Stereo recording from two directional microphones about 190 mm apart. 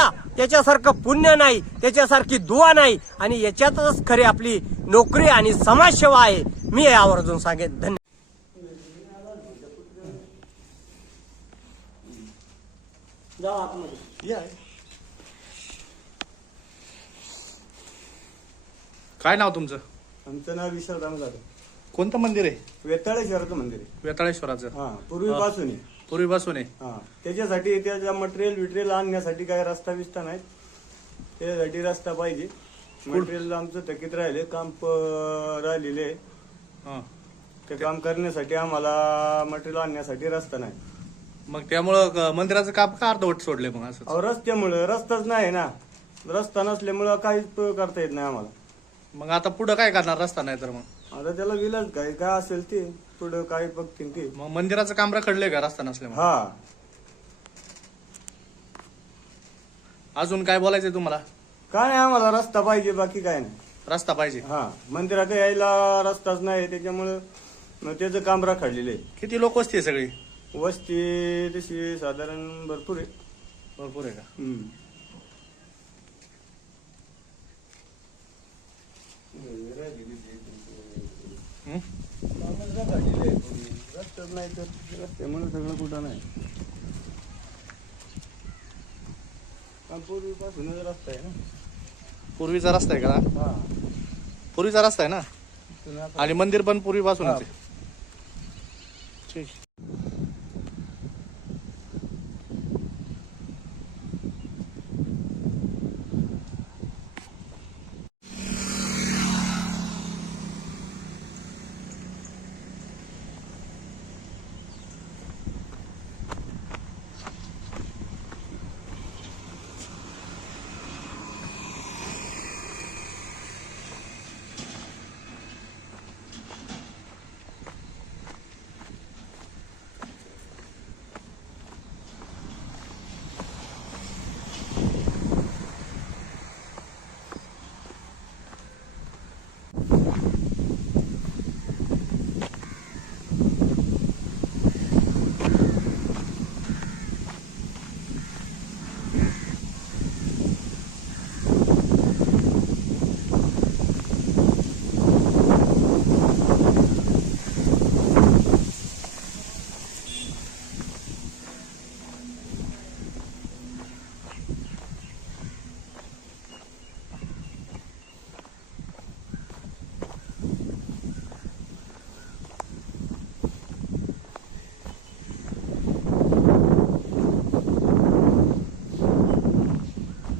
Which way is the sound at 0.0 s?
5° left (ahead or behind).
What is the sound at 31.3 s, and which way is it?
A man's voice, 10° left (ahead or behind).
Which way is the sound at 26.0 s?
Centre (ahead or behind).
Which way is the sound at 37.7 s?
5° left (ahead or behind).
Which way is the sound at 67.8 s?
5° left (ahead or behind).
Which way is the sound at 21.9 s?
5° right (ahead or behind).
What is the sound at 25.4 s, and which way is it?
A man's voice, 15° left (ahead or behind).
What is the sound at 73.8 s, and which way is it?
A man's voice, centre (ahead or behind).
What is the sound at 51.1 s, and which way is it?
A man's voice, 10° left (ahead or behind).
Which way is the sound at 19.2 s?
5° left (ahead or behind).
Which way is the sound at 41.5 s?
Centre (ahead or behind).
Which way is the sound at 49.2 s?
Centre (ahead or behind).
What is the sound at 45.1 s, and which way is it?
A man's voice, 10° left (ahead or behind).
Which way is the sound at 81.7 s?
10° left (ahead or behind).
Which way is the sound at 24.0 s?
Centre (ahead or behind).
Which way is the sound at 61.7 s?
10° left (ahead or behind).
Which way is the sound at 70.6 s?
5° left (ahead or behind).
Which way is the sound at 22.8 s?
15° left (ahead or behind).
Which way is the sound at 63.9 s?
Centre (ahead or behind).